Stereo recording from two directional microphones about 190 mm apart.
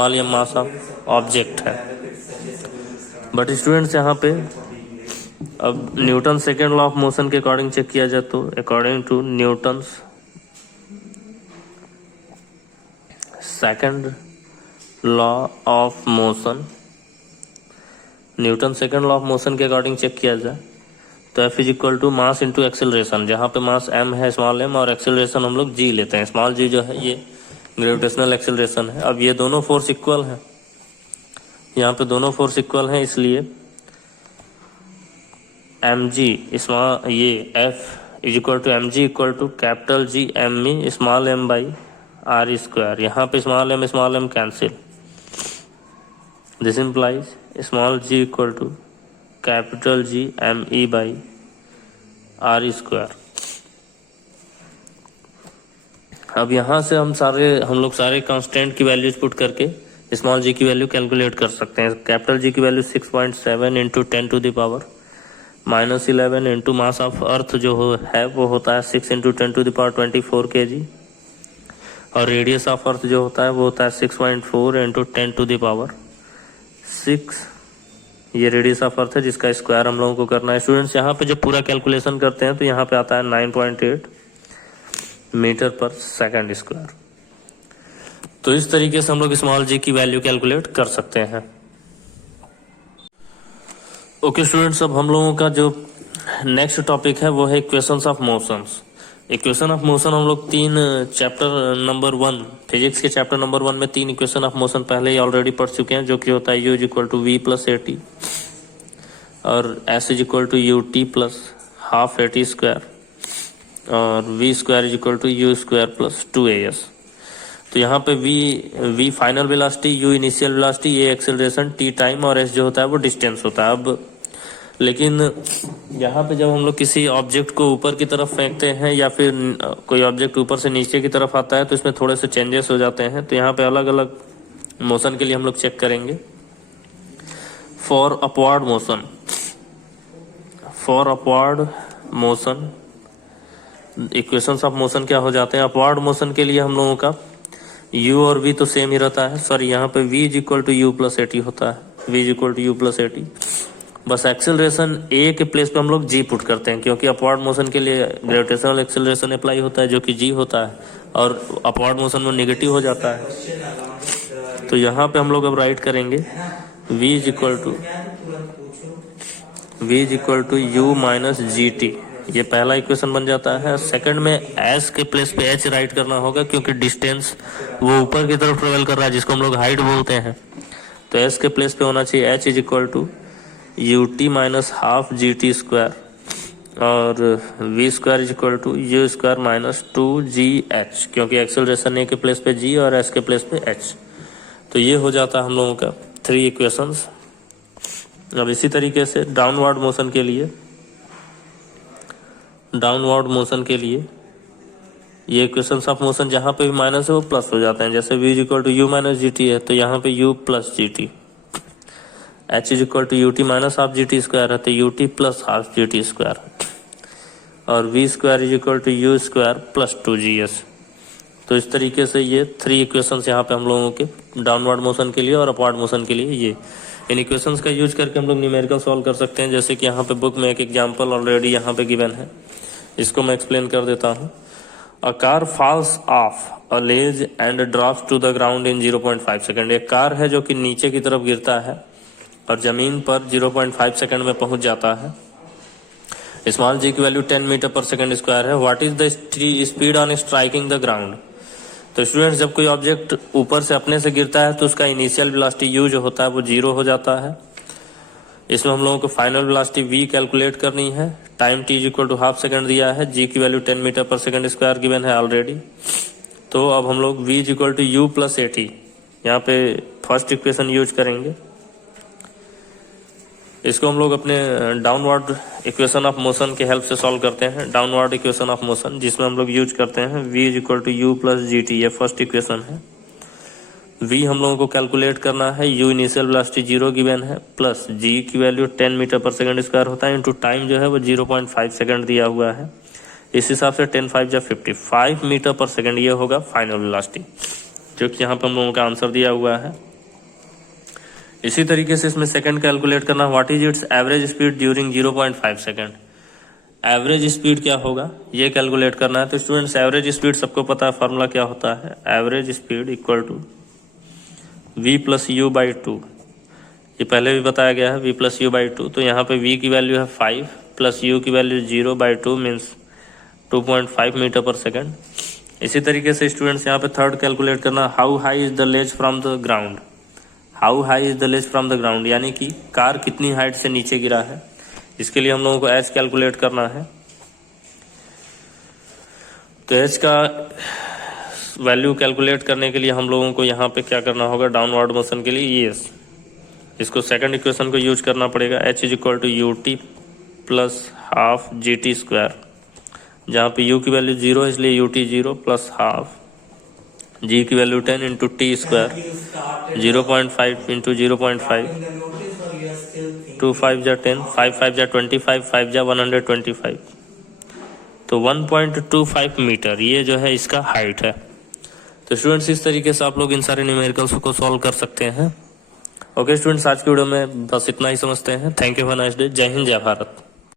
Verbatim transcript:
Volume mass of object है। But students यहाँ पे अब Newton second law of motion के अकॉर्डिंग चेक किया जाए तो according to Newton second law of motion, Newton second law of motion के अकॉर्डिंग चेक किया जाए तो F is equal to mass into acceleration, जहाँ पे मास m है स्मॉल m और एक्सेलरेशन हम लोग g लेते हैं। स्मॉल g जो है ये ग्रेविटेशनल एक्सेलरेशन है। अब ये दोनों फोर्स इक्वल हैं, यहाँ पे दोनों फोर्स इक्वल हैं, इसलिए mg स्मॉल ये F is equal to mg equal to capital G m E small m by are square. यहाँ पे small m small m cancel, this implies small g equal to capital G m e by are square. अब यहाँ से हम सारे हम लोग सारे कांस्टेंट की वैल्यूज पुट करके स्मॉल g की वैल्यू कैलकुलेट कर सकते हैं। कैपिटल G की value six point seven into ten to the power minus eleven into mass of earth जो हो है वो होता है six into ten to the power twenty four के जी, और रेडियस ऑफ अर्थ जो होता है वो होता है six point four into ten to the power six. ये रेडियस ऑफ अर्थ है जिसका स्क्वायर हम लोगों को करना है। स्टूडेंट्स यहाँ पे जब पूरा कैलकुलेशन करते हैं तो यहाँ पे आता है नाइन पॉइंट एट मीटर पर सेकंड स्क्वायर। तो इस तरीके से हम लोग स्मॉल जी की वैल्यू कैलकुलेट कर सकते हैं। ओके स्टूडेंट्स, अब हम लोगों का जो नेक्स्ट टॉपिक है वो है equations of motions. Equation of motion हम लोग तीन चैप्टर नंबर वन फिजिक्स के चैप्टर नंबर वन में तीन इक्वेशन ऑफ मोशन पहले ही ऑलरेडी पढ़ चुके हैं, जो कि होता है you is equal to we plus A T और S is equal to U T plus half A T square और we square is equal to you square plus two A S. तो यहाँ पे we we final velocity, you initial velocity, ये acceleration, T time और S जो होता है वो डिस्टेंस होता है। अब लेकिन यहाँ पे जब हम लोग किसी ऑब्जेक्ट को ऊपर की तरफ फेंकते हैं या फिर कोई ऑब्जेक्ट ऊपर से नीचे की तरफ आता है तो इसमें थोड़े से चेंजेस हो जाते हैं। तो यहाँ पे अलग अलग मोशन के लिए हम लोग चेक करेंगे। For upward motion, for upward motion equations of motion क्या हो जाते हैं। अपवर्ड मोशन के लिए हम लोगों का u और v तो सेम ही रहता है, सॉरी यहाँ पे v is equal to you plus A T होता है, v is equal to you plus A T. बस एक्सेलरेशन a के प्लेस पे हम लोग g पुट करते हैं, क्योंकि अपवर्ड मोशन के लिए ग्रेविटेशनल एक्सेलरेशन अप्लाई होता है जो कि g होता है और अपवर्ड मोशन में नेगेटिव हो जाता है। तो यहाँ पे हम लोग अब राइट करेंगे v is equal to v is equal to you minus G T, ये पहला इक्वेशन बन जाता है। सेकंड में s के प्लेस पे h राइट करना होगा, क्योंकि डिस्टेंस वो ऊपर की तरफ ट्रेवल कर रहा है जिसको हम लोग हाइट बोलते हैं। तो s के प्लेस पे होना चाहिए h is equal to U T minus half G T square और v square is equal to you square minus two ji H, क्योंकि एक्सेलरेशन a के प्लेस पे g और s के प्लेस पे h। तो ये हो जाता है हम लोगों का थ्री इक्वेशंस अब इसी तरीके से डाउनवर्ड मोशन के लिए डाउनवर्ड मोशन के लिए ये इक्वेशंस ऑफ मोशन जहाँ पे भी माइनस है वो प्लस हो जाते हैं। जैसे v is equal to you minus G T है तो यहाँ पे u plus G T, h is equal to U T minus half G T square है तो U T plus half G T square, और v square is equal to you square plus two G S. तो इस तरीके से ये three equations यहाँ पे हम लोगों के डाउनवर्ड मोशन के लिए और अपवर्ड मोशन के लिए, ये इन इक्वेशंस का यूज करके हम लोग न्यूमेरिकल सॉल्व कर सकते हैं। जैसे कि यहाँ पे बुक में एक एग्जांपल ऑलरेडी यहाँ पे गिवन है, इसको मैं एक्सप्लेन कर देता हूँ। A car false of a Lay's and drops to the ground in zero point five second. एक कार है जो कि नीचे की तरफ गिरता है और जमीन पर ज़ीरो पॉइंट फाइव सेकंड में पहुंच जाता है। स्मॉल जी की वैल्यू टेन मीटर पर सेकंड स्क्वायर है। What is the speed on striking the ground. तो स्टूडेंट्स जब कोई ऑब्जेक्ट ऊपर से अपने से गिरता है तो उसका इनिशियल वेलोसिटी u जो होता है वो जीरो हो जाता है। इसमें हम लोगों को फाइनल वेलोसिटी v कैलकुलेट करनी है। Time t is equal to half second दिया है, g की वैल्यू टेन मीटर पर सेकंड स्क्वायर गिवन है ऑलरेडी। तो अब हम लोग v is equal to you plus A T, यहाँ पे फर्स्ट इक्वेशन यूज करेंगे। इसको हम लोग अपने डाउनवर्ड इक्वेशन ऑफ मोशन के हेल्प से सॉल्व करते हैं। डाउनवर्ड इक्वेशन ऑफ मोशन जिसमें हम लोग यूज करते हैं v is equal to you plus G T, ये फर्स्ट इक्वेशन है। v हम लोगों को कैलकुलेट करना है, u initial velocity zero given है प्लस g की वैल्यू टेन मीटर पर सेकंड स्क्वायर होता है इंटू टाइम जो है वो ज़ीरो पॉइंट फाइव सेकंड दिया हुआ है। इस हिसाब से टेन फाइव जा फिफ्टी फाइव मीटर पर सेकंड ये होगा फाइनल वेलोसिटी, जो कि यहाँ पर हम लोगों का आंसर दिया हुआ है। इसी तरीके से इसमें सेकंड कैलकुलेट करना, what is it's average speed during zero point five second. Average speed क्या होगा ये कैलकुलेट करना है। तो स्टूडेंट्स एवरेज स्पीड सबको पता है, फार्मूला क्या होता है, average speed equal to v plus you by two. ये पहले भी बताया गया है, v plus you by two. तो यहाँ पे v की वैल्यू है फाइव प्लस u की value zero by two means two point five metre पर सेकंड। इसी तरीके से स्टूडेंट्स यहाँ पे थर्ड कैलकुलेट करना, how high is the ledge from the ground. How high is the ledge from the ground यानी कि कार कितनी हाइट से नीचे गिरा है। इसके लिए हम लोगों को एच कैलकुलेट करना है। तो एच का वैल्यू कैलकुलेट करने के लिए हम लोगों को यहाँ पे क्या करना होगा, डाउनवर्ड मोशन के लिए यस इसको सेकंड इक्वेशन को यूज करना पड़ेगा। H is equal to U T plus half G T square, जहाँ पे u की वैल्यू जीरो है इसलिए U T zero plus half g की value ten into T square zero point five into zero point five, to five जा ten, five five जा twenty five, five जा one hundred twenty five. तो one point two five metre ये जो है इसका height है। तो स्टूडेंट्स इस तरीके से आप लोग इन सारे न्यूमेरिकल्स को सॉल्व कर सकते हैं। ओके स्टूडेंट्स, आज की वीडियो में बस इतना ही समझते हैं। Thank you for nice day. जय हिंद, जय भारत।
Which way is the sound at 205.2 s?
25° left (ahead or behind).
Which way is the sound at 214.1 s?
20° left (ahead or behind).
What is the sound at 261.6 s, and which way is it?
A man's voice, 20° left (ahead or behind).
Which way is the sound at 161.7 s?
50° left (ahead or behind).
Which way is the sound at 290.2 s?
45° left (ahead or behind).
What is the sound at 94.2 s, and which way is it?
A man's voice, 35° left (ahead or behind).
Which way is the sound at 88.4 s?
20° left (ahead or behind).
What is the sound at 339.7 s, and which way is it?
A man's voice, 15° left (ahead or behind).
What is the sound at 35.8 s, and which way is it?
A man's voice, 20° left (ahead or behind).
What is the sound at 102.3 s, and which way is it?
A man's voice, 20° left (ahead or behind).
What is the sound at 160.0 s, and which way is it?
Speech, 25° left (ahead or behind).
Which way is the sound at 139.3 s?
20° left (ahead or behind).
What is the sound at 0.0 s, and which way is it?
A man's voice, 25° left (ahead or behind).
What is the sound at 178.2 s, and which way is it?
A man's voice, 50° left (ahead or behind).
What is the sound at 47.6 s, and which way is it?
Speech, 20° left (ahead or behind).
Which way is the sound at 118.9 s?
20° left (ahead or behind).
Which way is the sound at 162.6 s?
25° left (ahead or behind).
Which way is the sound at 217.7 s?
20° left (ahead or behind).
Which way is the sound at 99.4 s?
50° left (ahead or behind).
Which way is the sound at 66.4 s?
40° left (ahead or behind).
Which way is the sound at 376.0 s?
15° left (ahead or behind).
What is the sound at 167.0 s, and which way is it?
Speech, 25° left (ahead or behind).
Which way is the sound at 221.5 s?
20° left (ahead or behind).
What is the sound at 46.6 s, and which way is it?
A man's voice, 20° left (ahead or behind).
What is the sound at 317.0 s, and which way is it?
A man's voice, centre (ahead or behind).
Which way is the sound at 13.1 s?
20° left (ahead or behind).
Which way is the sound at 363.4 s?
10° left (ahead or behind).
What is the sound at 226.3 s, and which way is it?
A man's voice, 45° left (ahead or behind).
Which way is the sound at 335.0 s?
5° right (ahead or behind).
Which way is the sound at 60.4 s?
35° left (ahead or behind).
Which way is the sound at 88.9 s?
45° left (ahead or behind).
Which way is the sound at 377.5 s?
25° left (ahead or behind).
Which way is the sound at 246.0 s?
25° left (ahead or behind).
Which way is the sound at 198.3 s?
20° left (ahead or behind).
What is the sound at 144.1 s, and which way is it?
A man's voice, 20° left (ahead or behind).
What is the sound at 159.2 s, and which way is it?
A man's voice, 50° left (ahead or behind).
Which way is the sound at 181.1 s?
20° left (ahead or behind).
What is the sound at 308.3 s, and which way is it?
A man's voice, 10° right (ahead or behind).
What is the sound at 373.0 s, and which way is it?
A man's voice, 50° left (ahead or behind).